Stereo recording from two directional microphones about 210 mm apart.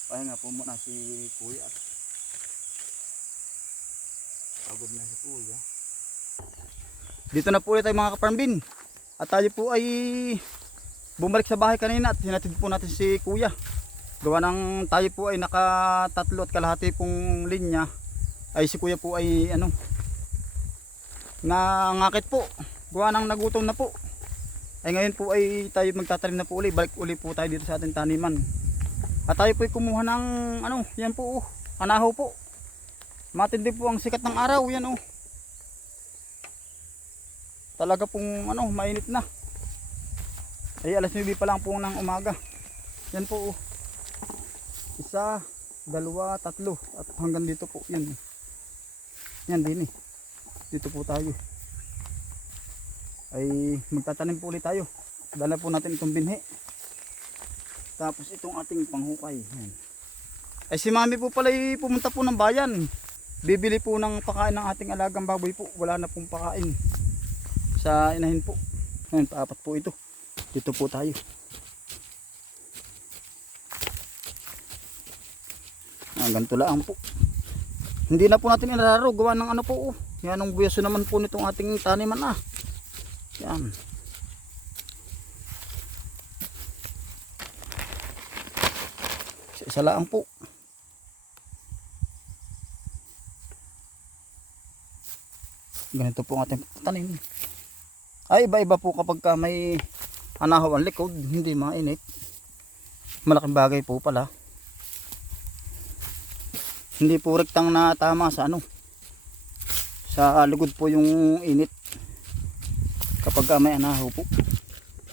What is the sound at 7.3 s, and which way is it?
Speech, centre (ahead or behind).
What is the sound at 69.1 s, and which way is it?
Speech, 10° right (ahead or behind).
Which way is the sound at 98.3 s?
15° right (ahead or behind).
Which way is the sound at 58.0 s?
5° left (ahead or behind).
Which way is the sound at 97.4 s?
30° right (ahead or behind).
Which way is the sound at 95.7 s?
15° right (ahead or behind).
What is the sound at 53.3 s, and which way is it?
Speech, 10° right (ahead or behind).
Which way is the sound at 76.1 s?
15° right (ahead or behind).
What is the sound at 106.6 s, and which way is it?
Speech, 10° right (ahead or behind).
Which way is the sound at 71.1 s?
30° right (ahead or behind).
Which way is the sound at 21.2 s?
5° left (ahead or behind).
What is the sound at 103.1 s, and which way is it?
Speech, 5° right (ahead or behind).